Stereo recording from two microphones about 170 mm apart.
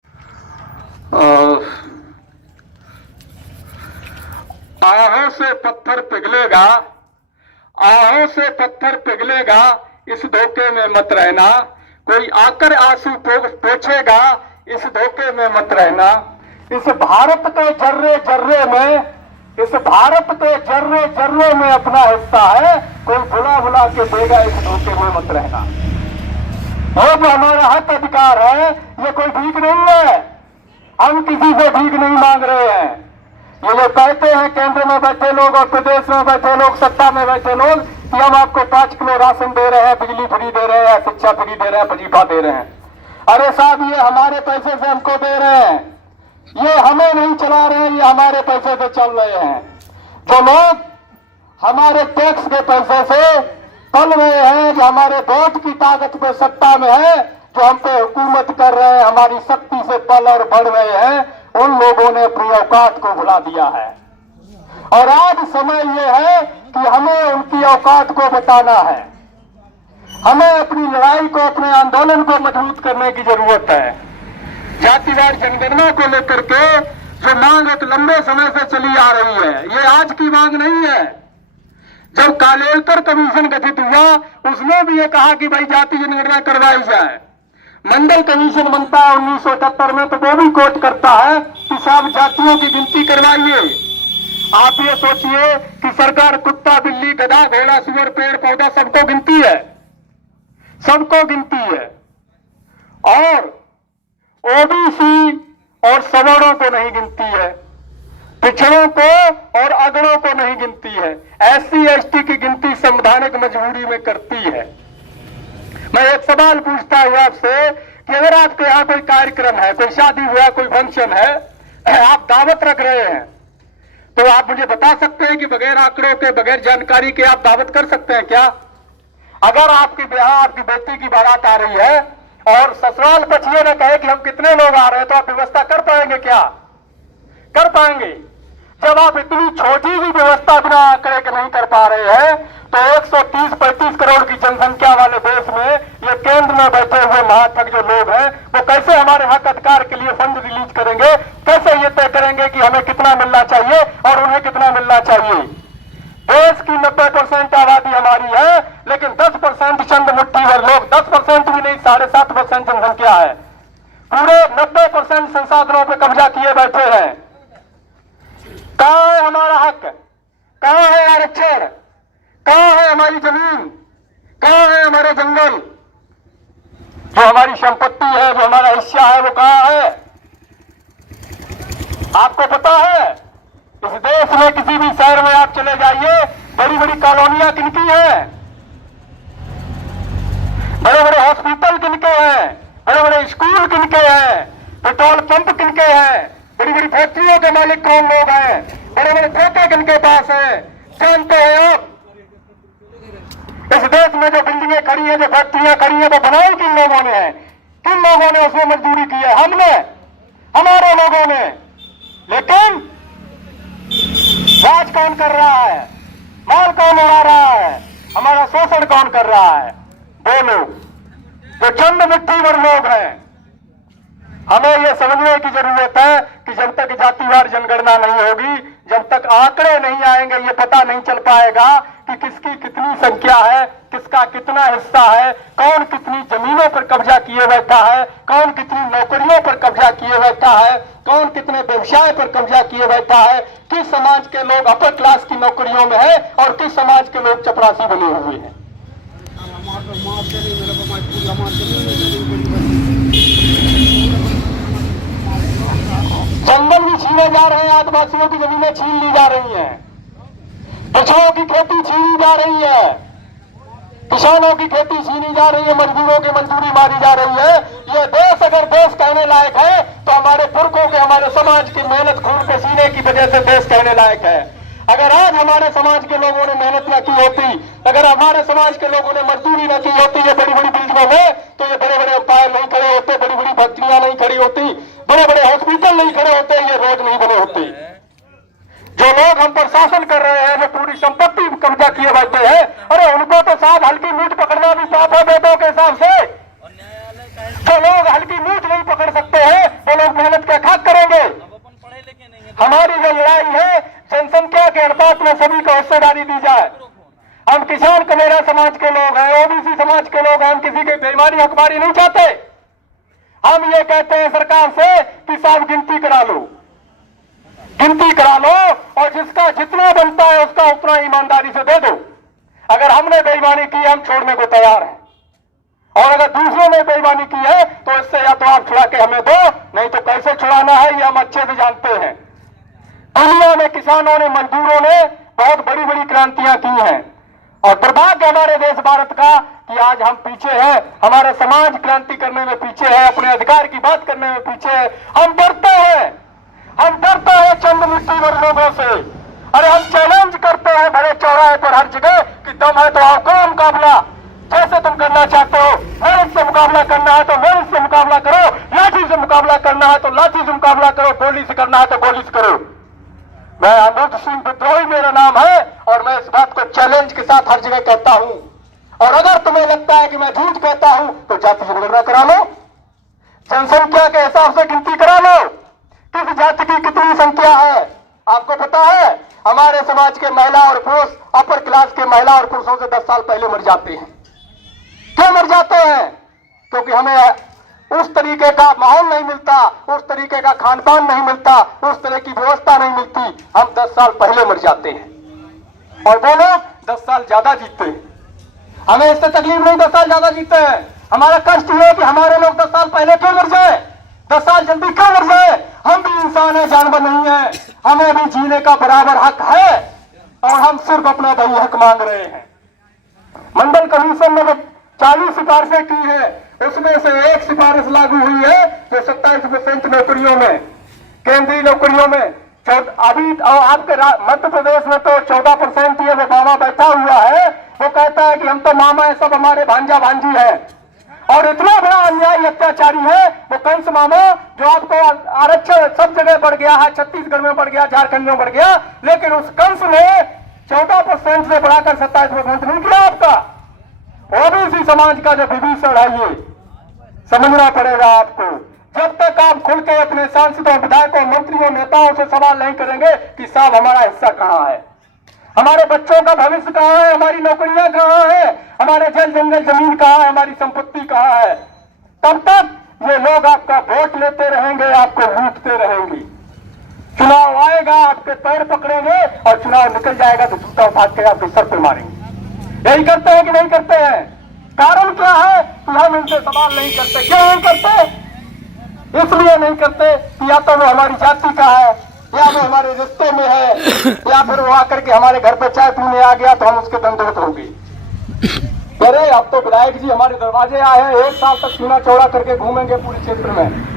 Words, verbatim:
आहों से पत्थर पिघलेगा, आहों से पत्थर पिघलेगा, इस धोखे में मत रहना। कोई आकर आंसू पोंछेगा, इस धोखे में मत रहना। इस भारत के जर्रे जर्रे में, इस भारत के जर्रे जर्रे में अपना हिस्सा है, कोई बुला बुला के देगा, इस धोखे में मत रहना। और जो हमारा हक अधिकार है, ये कोई भीख नहीं है, हम किसी से भीख नहीं मांग रहे हैं। ये जो कहते हैं केंद्र में बैठे लोग और प्रदेश में बैठे लोग, सत्ता में बैठे लोग, कि हम आपको पांच किलो राशन दे रहे हैं, बिजली फ्री दे रहे हैं, शिक्षा फ्री दे रहे हैं, वजीफा दे रहे हैं। अरे साहब, ये हमारे पैसे से हमको दे रहे हैं, ये हमें नहीं चला रहे हैं, ये हमारे पैसे से चल रहे हैं। जो लोग हमारे टैक्स के पैसे से चल रहे हैं, जो हमारे वोट की ताकत पे सत्ता में है, जो हम पे हुकूमत कर रहे हैं, हमारी शक्ति से पल और बढ़ रहे हैं, उन लोगों ने अपनी औकात को भुला दिया है। और आज समय यह है कि हमें उनकी औकात को बताना है। हमें अपनी लड़ाई को, अपने आंदोलन को मजबूत करने की जरूरत है। जातिवाद जनगणना को लेकर के जो मांग एक लंबे समय से चली आ रही है, ये आज की मांग नहीं है। जब कालेलकर कमीशन गठित हुआ, उसने भी ये कहा कि भाई जाति जनगणना करवाई जाए। मंडल कमीशन बनता है उन्नीस सौ अठहत्तर में, तो वो भी कोट करता है कि साहब जातियों की गिनती करवाइए। आप ये सोचिए कि सरकार कुत्ता, बिल्ली, गधा, घोड़ा, सुअर, पेड़ पौधा सबको गिनती है, सबको गिनती है, और ओबीसी और सवर्णों को नहीं गिनती है, पिछड़ों को और अगड़ों को नहीं गिनती है। एससी एसटी की गिनती संवैधानिक मजबूरी में करती है। मैं एक सवाल पूछता हूं आपसे कि अगर आपके यहाँ कोई कार्यक्रम है, कोई शादी हुआ, कोई फंक्शन है, आप दावत रख रहे हैं, तो आप मुझे बता सकते हैं कि बगैर आंकड़ों के, बगैर जानकारी के आप दावत कर सकते हैं क्या? अगर आपकी ब्याह, आपकी बेटी की बारात आ रही है और ससुराल पक्ष ये न कहे कि हम कितने लोग आ रहे हैं, तो आप व्यवस्था कर पाएंगे क्या? कर पाएंगे? जब आप इतनी छोटी भी व्यवस्था बिना आंकड़े के नहीं कर पा रहे हैं, तो एक सौ तीस पैंतीस करोड़ की जनसंख्या वाले देश में ये केंद्र में बैठे हुए महाठग जो लोग हैं, वो कैसे हमारे हक अधिकार के लिए फंड रिलीज करेंगे? कैसे ये तय करेंगे कि हमें कितना मिलना चाहिए और उन्हें कितना मिलना चाहिए? देश की नब्बे परसेंट आबादी हमारी है, लेकिन दस परसेंट चंद मुट्ठी भर लोग, दस परसेंट भी नहीं, साढ़े सात परसेंट जनसंख्या है, पूरे नब्बे परसेंट संसाधनों पर कब्जा किए बैठे हैं। कहाँ है हमारा हक? कहाँ है आरक्षण? कहाँ है हमारी जमीन? कहाँ है हमारे जंगल? जो हमारी संपत्ति है, जो हमारा हिस्सा है, वो कहाँ है? आपको पता है, इस देश में किसी भी शहर में आप चले जाइए, बड़ी बड़ी कॉलोनियां किनकी हैं? बड़े बड़े हॉस्पिटल किनके हैं? बड़े बड़े स्कूल किनके हैं? पेट्रोल पंप किनके हैं? बड़ी बड़ी फैक्ट्रियों के मालिक कौन लोग हैं? बड़े बड़े ठेके किनके पास हैं? जानते हैं आप? इस देश में जो बिल्डिंगें खड़ी हैं, जो फैक्ट्रियां खड़ी हैं, वो बनाई किन लोगों ने है? किन लोगों ने उसमें मजदूरी की है? हमने, हमारे लोगों ने। लेकिन राज कौन कर रहा है? माल कौन उड़ा रहा है? हमारा शोषण कौन कर रहा है? वो लोग, जो चंद मुट्ठी भर लोग हैं। हमें यह समझने की जरूरत है कि जब तक जातिवार जनगणना नहीं होगी, जब तक आंकड़े नहीं आएंगे, ये पता नहीं चल पाएगा कि किसकी कितनी संख्या है, किसका कितना हिस्सा है, कौन कितनी जमीनों पर कब्जा किए बैठा है, कौन कितनी नौकरियों पर कब्जा किए बैठा है, कौन कितने व्यवसाय पर कब्जा किए बैठा है, किस समाज के लोग अपर क्लास की नौकरियों में है और किस समाज के लोग चपरासी बने हुए हैं। जंगल भी छीने जा रहे हैं, आदिवासियों की जमीनें छीन ली जा रही हैं, पिछड़ों की खेती छीनी जा रही है। किसानों की खेती छीनी जा रही है, मजदूरों की मजदूरी मारी जा रही है। ये देश अगर देश कहने लायक है तो हमारे पुरखों के, हमारे समाज की मेहनत खून पसीने की वजह से देश कहने लायक है। अगर आज हमारे समाज के लोगों ने मेहनत न की होती, अगर हमारे समाज के लोगों ने मजदूरी न की होती ये बड़ी बड़ी बिल्डिंगों में, तो ये बड़े बड़े अंपायर नहीं खड़े होते, बड़ी बड़ी फैक्ट्रियां नहीं खड़ी होती, बड़े बड़े हॉस्पिटल नहीं खड़े होते, ये रोड नहीं बने होते। जो लोग हम पर शासन कर रहे हैं, जो पूरी संपत्ति कब्जा किए बैठे हैं, अरे उनको तो साहब हल्की मीट पकड़ना भी पाप है बेटों के हिसाब से। जो लोग हल्की मीट नहीं पकड़ सकते हैं वो लोग मेहनत क्या खाक करेंगे। हमारी जो लड़ाई है जनसंख्या के अनुपात में सभी को हिस्सेदारी दी जाए। हम किसान कमेरा समाज के लोग हैं, ओबीसी समाज के लोग हैं, हम किसी की बेईमानी हकमारी नहीं चाहते। हम ये कहते हैं सरकार से कि साहब गिनती करा लो, गिनती करा लो और जिसका जितना बनता है उसका उतना ईमानदारी से दे दो। अगर हमने बेईमानी की हम छोड़ने को तैयार हैं, और अगर दूसरों ने बेईमानी की है तो इससे या तो आप छुड़ा के हमें दो, नहीं तो कैसे छुड़ाना है ये हम अच्छे से जानते हैं। दुनिया में किसानों ने, मजदूरों ने बहुत बड़ी बड़ी क्रांतियां की हैं, और दुर्भाग्य हमारे देश भारत का कि आज हम पीछे हैं। हमारा समाज क्रांति करने में पीछे है, अपने अधिकार की बात करने में पीछे है। हम डरते हैं, हम डरते हैं चंद मुट्ठी भर लोगों से। अरे हम चैलेंज करते हैं बड़े चौराहे पर हर जगह कि दम है तो आओ, करो मुकाबला, जैसे तुम करना चाहते हो। मेहनत से मुकाबला करना है तो मेहनत से मुकाबला करो, लाठी से मुकाबला करना है तो लाठी से मुकाबला करो, गोली से करना है तो गोली से करो। मैं अमृत सिंह विद्रोही मेरा नाम है, और मैं इस बात को चैलेंज के साथ हर जगह कहता हूं। और अगर तुम्हें लगता है कि मैं झूठ कहता हूं तो जाति जनगणना करा लो, जनसंख्या के हिसाब से गिनती करा लो, किस जाति की कितनी संख्या है। आपको पता है हमारे समाज के महिला और पुरुष, अपर क्लास के महिला और पुरुषों से दस साल पहले मर जाते हैं। क्यों मर जाते हैं? क्योंकि हमें उस तरीके का माहौल नहीं मिलता, उस तरीके का खान पान नहीं मिलता, उस तरह की व्यवस्था नहीं मिलती। हम दस साल पहले मर जाते हैं और वो लोग दस साल ज्यादा जीते हैं। हमें इससे तकलीफ नहीं, दस साल ज्यादा जीते हैं। हमारा कष्ट ये है कि हमारे लोग दस साल पहले क्यों मर जाए, दस साल जल्दी क्यों मर जाए। हम भी इंसान है, जानवर नहीं है, हमें भी जीने का बराबर हक है, और हम सिर्फ अपना वही हक मांग रहे हैं। मंडल कमीशन ने चालीस सिफारिशें की है, उसमें से एक सिफारिश लागू हुई है जो सत्ताईस परसेंट नौकरियों में, केंद्रीय नौकरियों में अभी आपके मध्य प्रदेश में तो चौदह परसेंट ये मामा बैठा हुआ है, वो कहता है कि हम तो मामा है, सब हमारे भांजा भांजी है। और इतना बड़ा अन्यायी अत्याचारी है वो कंस मामा, जो आपको आरक्षण सब जगह बढ़ गया है, छत्तीसगढ़ में बढ़ गया, झारखंड में बढ़ गया, लेकिन उस कंस ने चौदह परसेंट से बढ़ाकर सत्ताईस परसेंट नहीं किया आपका। ओबीसी समाज का जो विभीषण है ये समझना पड़ेगा आपको। जब तक आप खुल के अपने सांसदों, विधायकों, मंत्रियों, नेताओं से सवाल नहीं करेंगे कि साहब हमारा हिस्सा कहाँ है, हमारे बच्चों का भविष्य कहाँ है, हमारी नौकरियां कहाँ है, हमारे जल जंगल जमीन कहाँ है, हमारी संपत्ति कहाँ है, तब तक ये लोग आपका वोट लेते रहेंगे, आपको लूटते रहेंगे। चुनाव आएगा, आपके पैर पकड़ेंगे, और चुनाव निकल जाएगा तो जूता उठा के आपके सर पे मारेंगे। यही करते हैं कि नहीं करते हैं? कारण क्या है कि हम इनसे सवाल नहीं करते। क्यों नहीं करते? इसलिए नहीं करते कि या तो वो हमारी जाति का है, या वो हमारे रिश्ते में है, या फिर वो आकर के हमारे घर पर चाय पीने आ गया तो हम उसके दंडवत होंगे। अरे अब तो विधायक जी हमारे दरवाजे आए हैं, एक साल तक सीना चौड़ा करके घूमेंगे पूरे क्षेत्र में।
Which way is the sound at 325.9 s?
35° left (ahead or behind).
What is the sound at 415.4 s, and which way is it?
Speech, 40° left (ahead or behind).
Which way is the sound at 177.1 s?
5° left (ahead or behind).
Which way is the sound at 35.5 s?
15° left (ahead or behind).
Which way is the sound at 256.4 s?
40° left (ahead or behind).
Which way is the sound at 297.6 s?
45° left (ahead or behind).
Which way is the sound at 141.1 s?
25° left (ahead or behind).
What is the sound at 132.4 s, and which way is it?
A man's voice, 45° left (ahead or behind).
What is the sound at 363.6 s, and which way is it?
A man's voice, 30° left (ahead or behind).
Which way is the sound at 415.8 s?
80° left.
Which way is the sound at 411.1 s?
25° left (ahead or behind).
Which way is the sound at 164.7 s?
40° left (ahead or behind).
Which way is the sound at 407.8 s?
20° left (ahead or behind).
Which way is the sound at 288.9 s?
45° left (ahead or behind).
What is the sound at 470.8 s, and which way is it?
A man's voice, 35° left (ahead or behind).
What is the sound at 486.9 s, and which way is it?
Speech, centre (ahead or behind).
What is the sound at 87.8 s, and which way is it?
A woman's voice, 70° left (ahead or behind).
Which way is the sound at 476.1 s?
30° left (ahead or behind).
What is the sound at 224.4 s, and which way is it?
A man's voice, 40° left (ahead or behind).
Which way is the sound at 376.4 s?
10° left (ahead or behind).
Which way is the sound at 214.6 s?
45° left (ahead or behind).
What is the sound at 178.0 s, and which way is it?
A man's voice, 30° left (ahead or behind).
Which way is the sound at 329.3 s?
40° left (ahead or behind).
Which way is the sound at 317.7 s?
40° left (ahead or behind).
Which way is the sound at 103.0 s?
50° left (ahead or behind).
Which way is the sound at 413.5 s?
25° left (ahead or behind).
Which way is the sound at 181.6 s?
40° left (ahead or behind).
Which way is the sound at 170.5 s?
50° left (ahead or behind).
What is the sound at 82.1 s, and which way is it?
A man's voice, 90° left.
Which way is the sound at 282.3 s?
40° left (ahead or behind).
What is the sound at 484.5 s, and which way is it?
A man's voice, 15° left (ahead or behind).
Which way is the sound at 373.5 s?
20° left (ahead or behind).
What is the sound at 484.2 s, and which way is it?
A man's voice, 25° left (ahead or behind).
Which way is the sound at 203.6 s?
50° left (ahead or behind).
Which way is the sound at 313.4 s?
40° left (ahead or behind).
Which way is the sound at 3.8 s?
90° left.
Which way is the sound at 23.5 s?
35° left (ahead or behind).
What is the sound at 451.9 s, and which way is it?
A man's voice, 40° left (ahead or behind).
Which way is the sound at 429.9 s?
35° left (ahead or behind).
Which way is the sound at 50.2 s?
30° left (ahead or behind).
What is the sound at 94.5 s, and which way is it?
Speech, 45° left (ahead or behind).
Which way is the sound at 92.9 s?
65° left (ahead or behind).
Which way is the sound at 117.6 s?
60° left (ahead or behind).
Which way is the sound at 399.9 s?
15° left (ahead or behind).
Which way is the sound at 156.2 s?
40° left (ahead or behind).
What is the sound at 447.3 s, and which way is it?
A man's voice, 35° left (ahead or behind).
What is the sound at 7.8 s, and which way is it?
Speech, 90° left.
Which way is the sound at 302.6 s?
45° left (ahead or behind).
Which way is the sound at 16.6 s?
45° left (ahead or behind).